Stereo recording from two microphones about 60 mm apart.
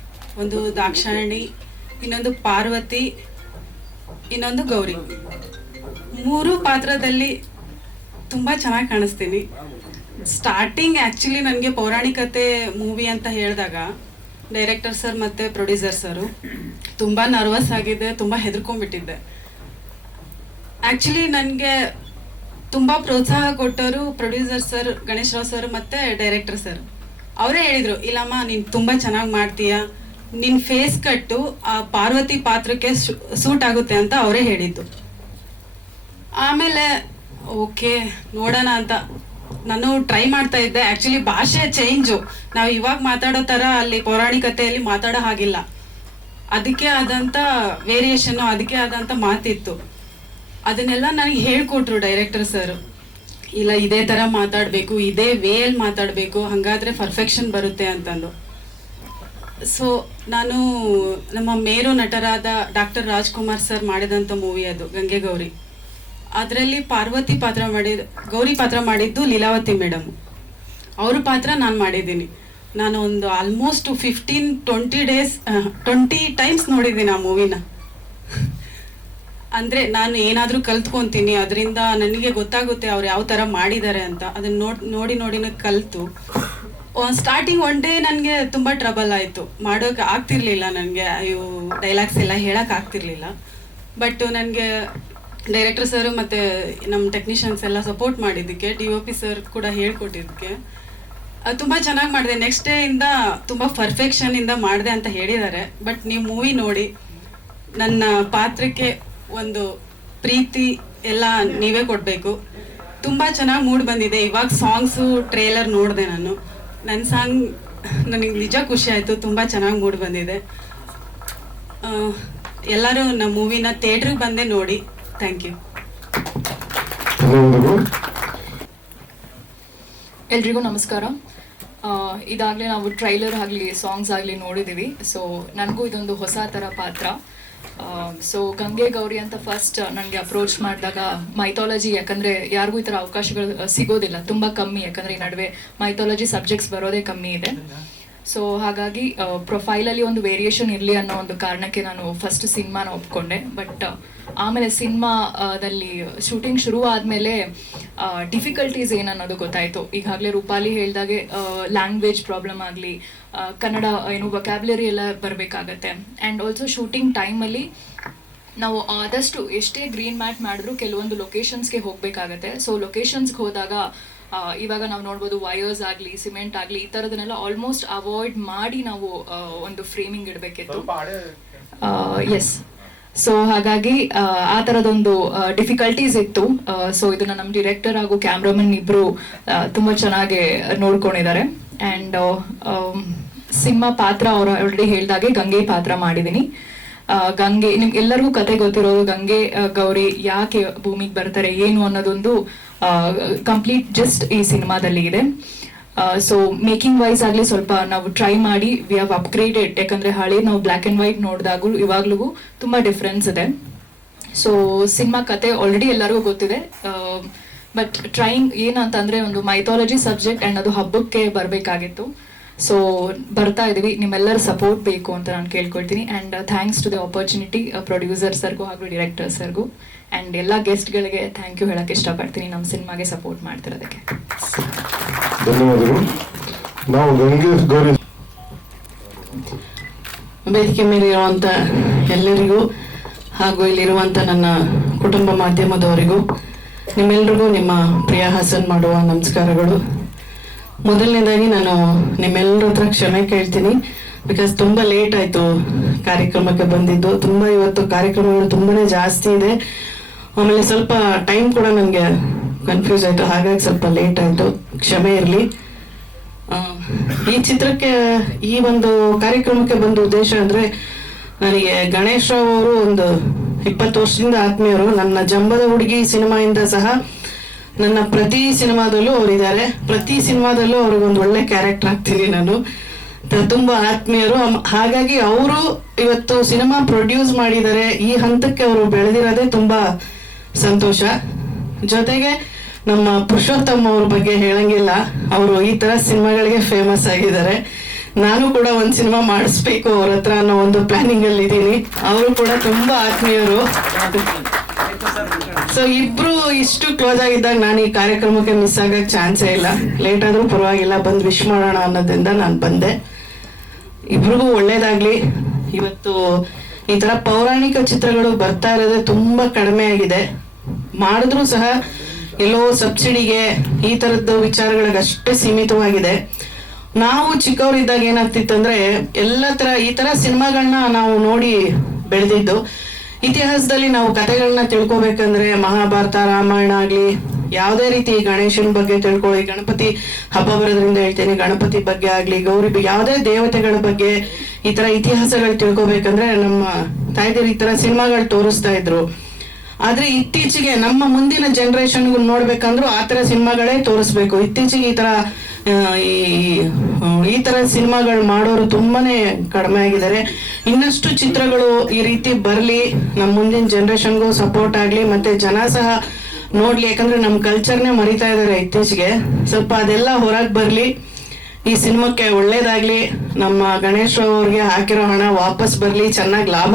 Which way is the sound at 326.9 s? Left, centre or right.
Left.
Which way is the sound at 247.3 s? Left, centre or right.
Left.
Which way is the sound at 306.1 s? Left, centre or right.
Left.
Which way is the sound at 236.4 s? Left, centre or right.
Left.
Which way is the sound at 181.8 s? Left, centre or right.
Left.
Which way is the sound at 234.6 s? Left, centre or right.
Right.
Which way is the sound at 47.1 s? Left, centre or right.
Left.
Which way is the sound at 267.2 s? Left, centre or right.
Left.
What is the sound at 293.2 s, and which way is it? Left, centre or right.
A man's voice, left.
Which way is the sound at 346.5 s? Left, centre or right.
Left.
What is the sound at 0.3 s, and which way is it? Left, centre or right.
A woman's voice, left.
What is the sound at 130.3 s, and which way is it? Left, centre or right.
A woman's voice, left.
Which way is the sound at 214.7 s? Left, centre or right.
Left.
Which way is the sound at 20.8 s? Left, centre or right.
Left.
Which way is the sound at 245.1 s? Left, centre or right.
Left.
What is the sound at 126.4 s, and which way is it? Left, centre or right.
Tap, left.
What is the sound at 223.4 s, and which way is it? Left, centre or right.
A woman's voice, left.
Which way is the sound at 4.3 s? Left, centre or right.
Left.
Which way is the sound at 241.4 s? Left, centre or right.
Left.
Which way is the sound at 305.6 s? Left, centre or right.
Left.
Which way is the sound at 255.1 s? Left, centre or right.
Left.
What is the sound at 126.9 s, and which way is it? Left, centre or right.
Music, left.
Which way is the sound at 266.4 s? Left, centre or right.
Left.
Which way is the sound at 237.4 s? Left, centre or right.
Left.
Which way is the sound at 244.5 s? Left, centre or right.
Left.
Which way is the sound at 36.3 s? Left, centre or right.
Left.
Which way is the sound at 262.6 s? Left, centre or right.
Left.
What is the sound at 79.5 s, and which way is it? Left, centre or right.
Speech, left.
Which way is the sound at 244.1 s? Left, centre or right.
Left.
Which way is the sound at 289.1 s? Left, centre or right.
Left.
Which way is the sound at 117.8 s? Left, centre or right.
Left.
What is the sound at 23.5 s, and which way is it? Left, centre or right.
Speech, left.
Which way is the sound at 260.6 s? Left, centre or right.
Left.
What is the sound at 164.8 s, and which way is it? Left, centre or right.
A woman's voice, left.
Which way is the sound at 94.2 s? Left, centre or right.
Left.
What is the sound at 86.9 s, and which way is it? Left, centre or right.
Speech, left.